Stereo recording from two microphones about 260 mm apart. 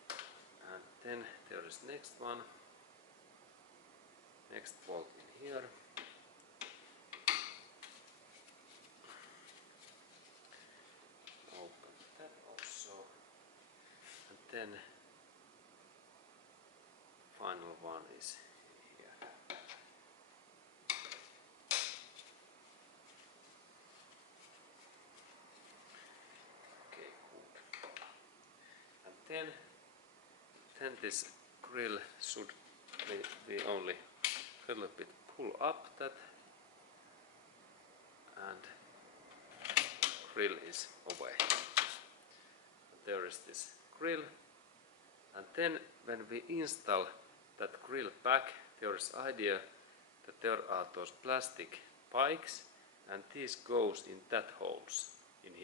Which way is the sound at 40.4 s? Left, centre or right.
Centre.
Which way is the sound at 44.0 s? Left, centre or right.
Centre.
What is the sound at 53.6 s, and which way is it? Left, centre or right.
Speech, right.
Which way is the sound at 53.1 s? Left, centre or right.
Centre.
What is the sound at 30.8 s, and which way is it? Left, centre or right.
Speech, centre.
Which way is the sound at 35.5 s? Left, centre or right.
Centre.